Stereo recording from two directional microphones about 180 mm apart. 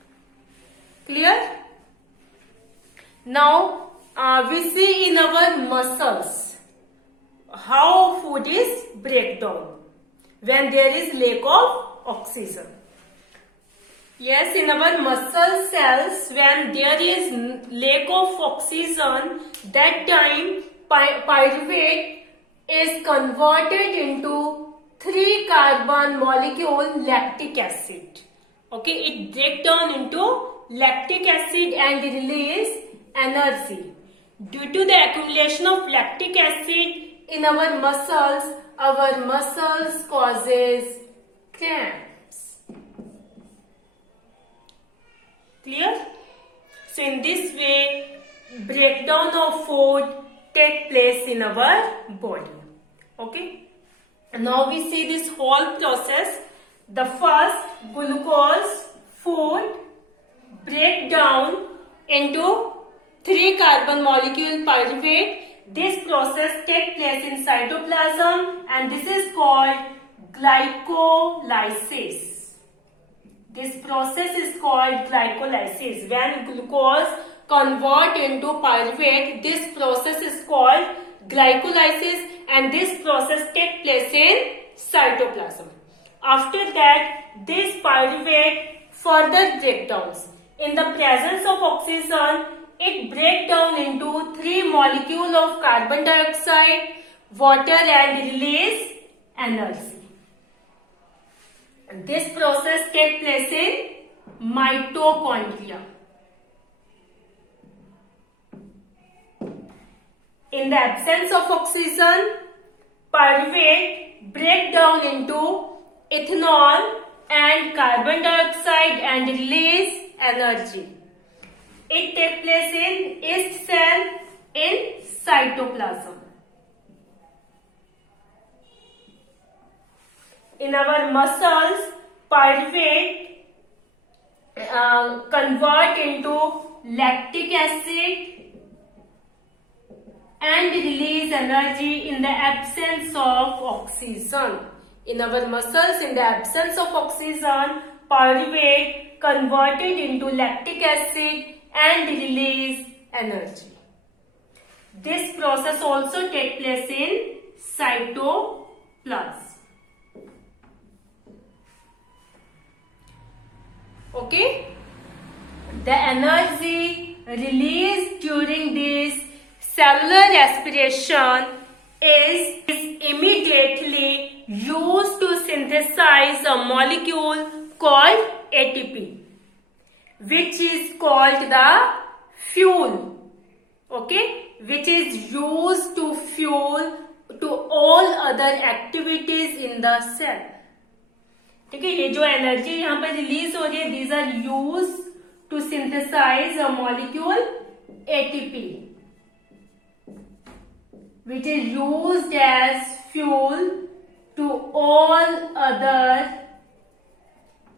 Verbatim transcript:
Clear? Now uh, we see in our muscles how food is breakdown when there is lack of oxygen. Yes, in our muscle cells, when there is lack of oxygen, that time py- pyruvate is converted into three carbon molecule lactic acid. Okay, it breaks down into lactic acid and release energy. Due to the accumulation of lactic acid in our muscles, our muscles causes cramps. Clear? So in this way, breakdown of food take place in our body. Okay? Now we see this whole process. The first, glucose, food, break down into three carbon molecule pyruvate. This process takes place in cytoplasm and this is called glycolysis. This process is called glycolysis. When glucose convert into pyruvate, this process is called glycolysis and this process takes place in cytoplasm. After that, this pyruvate further breakdowns. In the presence of oxygen, it breaks down into three molecules of carbon dioxide, water and release energy. This process takes place in mitochondria. In the absence of oxygen, pyruvate breaks down into ethanol and carbon dioxide and release energy. It takes place in yeast cell in cytoplasm. In our muscles, pyruvate uh, convert into lactic acid and release energy in the absence of oxygen. In our muscles, in the absence of oxygen, pyruvate converted into lactic acid and release energy. This process also takes place in cytoplasm. Okay? The energy released during this cellular respiration is, is immediately used to synthesize a molecule called A T P, which is called the fuel, okay, which is used to fuel to all other activities in the cell. ठीक है, ये जो energy यहाँ पर release हो रही है, these are used to synthesize a molecule A T P, which is used as fuel to all other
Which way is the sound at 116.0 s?
20° left (ahead or behind).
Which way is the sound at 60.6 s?
20° left (ahead or behind).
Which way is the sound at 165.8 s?
Centre (ahead or behind).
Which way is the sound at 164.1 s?
20° left (ahead or behind).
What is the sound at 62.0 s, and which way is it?
A woman's voice, 25° left (ahead or behind).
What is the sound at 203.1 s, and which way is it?
A woman's voice, 15° right (ahead or behind).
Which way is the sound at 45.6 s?
30° right (ahead or behind).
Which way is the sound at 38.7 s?
15° right (ahead or behind).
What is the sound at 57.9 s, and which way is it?
A woman's voice, 15° left (ahead or behind).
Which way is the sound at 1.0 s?
20° left (ahead or behind).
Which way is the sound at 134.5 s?
15° left (ahead or behind).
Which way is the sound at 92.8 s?
15° left (ahead or behind).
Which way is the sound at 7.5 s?
20° right (ahead or behind).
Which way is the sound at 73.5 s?
15° left (ahead or behind).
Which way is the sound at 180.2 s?
10° left (ahead or behind).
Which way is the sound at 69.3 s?
15° left (ahead or behind).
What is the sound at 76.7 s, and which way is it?
A woman's voice, 20° left (ahead or behind).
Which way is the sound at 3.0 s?
Centre (ahead or behind).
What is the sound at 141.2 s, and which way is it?
A woman's voice, centre (ahead or behind).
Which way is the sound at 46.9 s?
30° right (ahead or behind).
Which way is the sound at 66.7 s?
15° left (ahead or behind).